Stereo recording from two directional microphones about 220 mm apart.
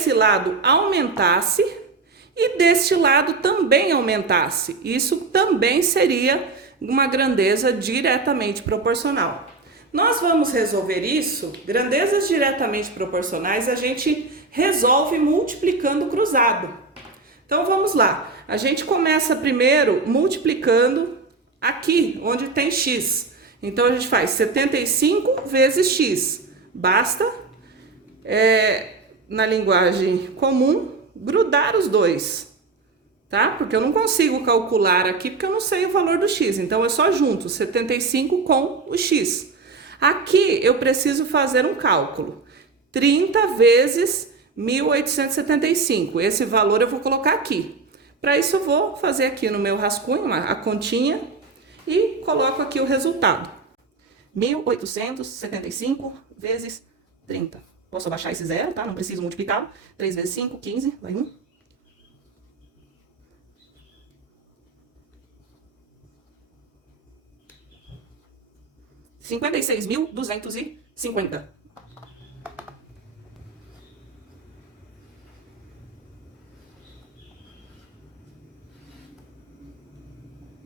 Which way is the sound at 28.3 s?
50° right (ahead or behind).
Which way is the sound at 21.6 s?
45° right (ahead or behind).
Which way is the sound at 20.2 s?
45° right (ahead or behind).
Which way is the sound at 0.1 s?
50° right (ahead or behind).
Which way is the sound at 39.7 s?
50° right (ahead or behind).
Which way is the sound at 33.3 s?
50° right (ahead or behind).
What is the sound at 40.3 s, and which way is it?
A woman's voice, 50° right (ahead or behind).